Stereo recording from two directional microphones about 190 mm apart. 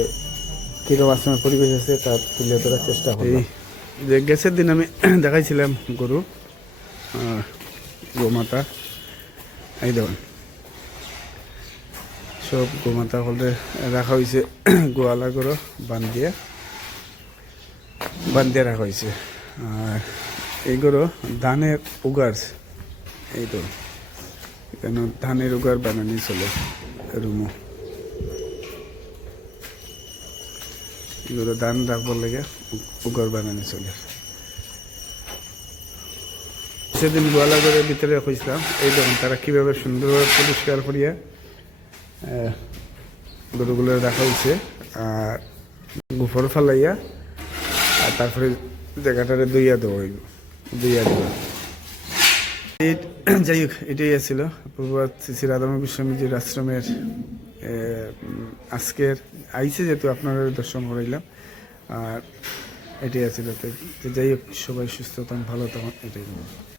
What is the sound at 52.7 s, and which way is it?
A man's voice, centre (ahead or behind).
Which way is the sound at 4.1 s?
Centre (ahead or behind).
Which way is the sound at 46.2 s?
Centre (ahead or behind).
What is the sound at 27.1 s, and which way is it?
Speech, 30° right (ahead or behind).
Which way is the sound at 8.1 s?
5° left (ahead or behind).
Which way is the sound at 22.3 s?
15° right (ahead or behind).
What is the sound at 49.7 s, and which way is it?
Speech, centre (ahead or behind).